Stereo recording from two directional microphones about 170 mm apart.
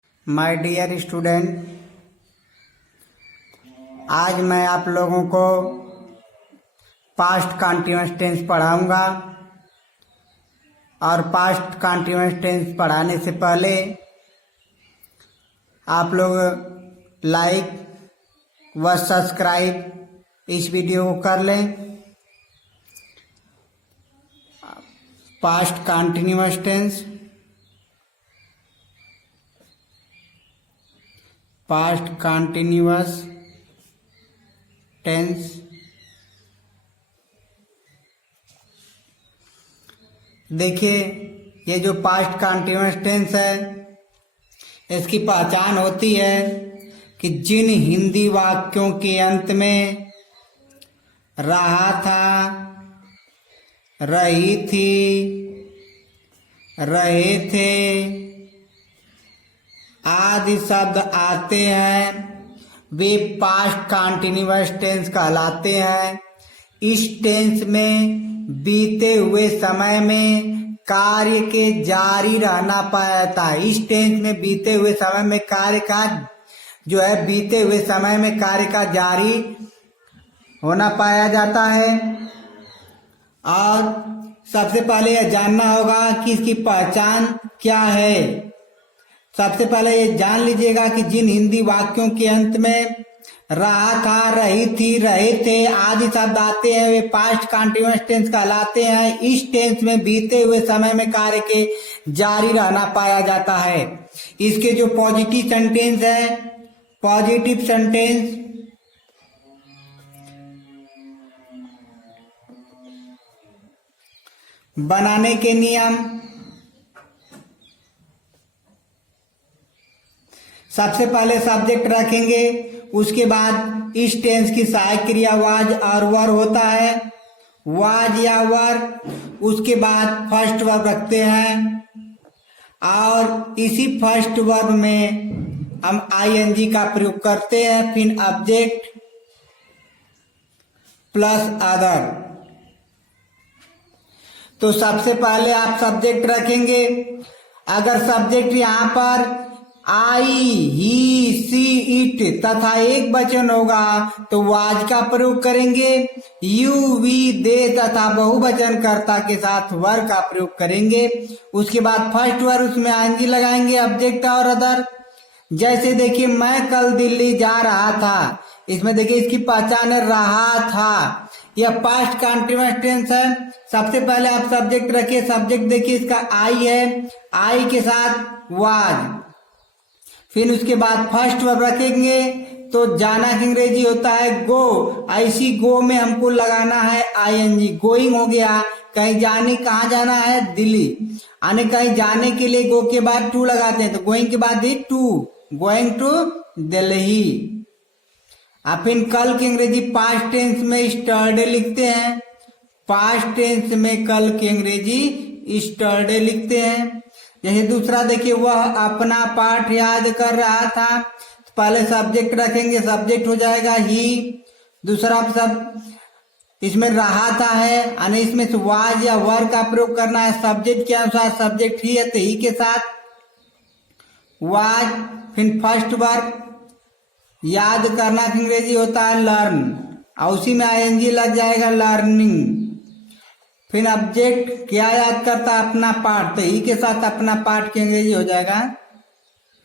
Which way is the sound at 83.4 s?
40° left (ahead or behind).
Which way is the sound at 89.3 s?
40° left (ahead or behind).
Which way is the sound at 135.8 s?
45° left (ahead or behind).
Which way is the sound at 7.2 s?
15° left (ahead or behind).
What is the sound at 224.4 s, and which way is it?
Speech, 35° left (ahead or behind).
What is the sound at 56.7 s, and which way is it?
Mantra, 45° left (ahead or behind).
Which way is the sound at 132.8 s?
45° left (ahead or behind).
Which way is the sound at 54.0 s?
45° left (ahead or behind).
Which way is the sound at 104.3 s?
45° left (ahead or behind).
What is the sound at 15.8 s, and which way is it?
Speech, 20° left (ahead or behind).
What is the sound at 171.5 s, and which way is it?
Music, 30° left (ahead or behind).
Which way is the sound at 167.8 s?
25° left (ahead or behind).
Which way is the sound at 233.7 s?
35° left (ahead or behind).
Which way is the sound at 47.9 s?
45° left (ahead or behind).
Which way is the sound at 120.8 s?
40° left (ahead or behind).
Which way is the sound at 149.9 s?
30° left (ahead or behind).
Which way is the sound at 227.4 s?
35° left (ahead or behind).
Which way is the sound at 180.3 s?
35° left (ahead or behind).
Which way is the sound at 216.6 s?
30° left (ahead or behind).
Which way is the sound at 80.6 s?
20° left (ahead or behind).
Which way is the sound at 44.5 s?
35° left (ahead or behind).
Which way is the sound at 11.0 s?
20° left (ahead or behind).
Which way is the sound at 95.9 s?
40° left (ahead or behind).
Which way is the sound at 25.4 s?
35° left (ahead or behind).